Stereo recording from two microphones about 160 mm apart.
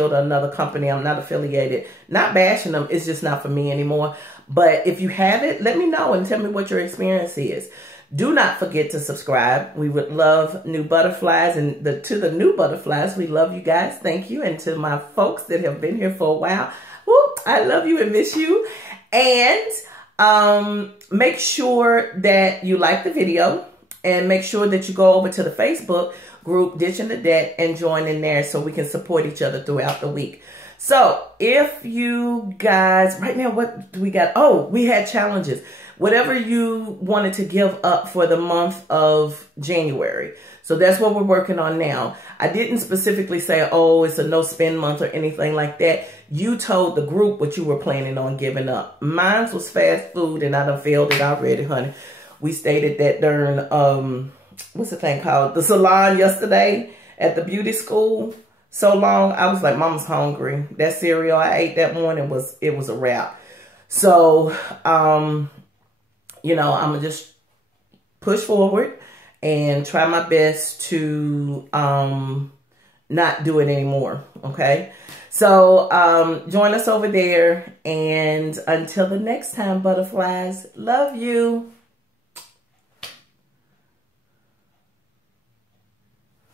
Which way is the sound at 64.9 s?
15° right (ahead or behind).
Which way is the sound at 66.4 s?
20° right (ahead or behind).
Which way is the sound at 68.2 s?
15° right (ahead or behind).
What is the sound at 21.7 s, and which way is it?
Speech, 15° right (ahead or behind).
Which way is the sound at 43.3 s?
15° right (ahead or behind).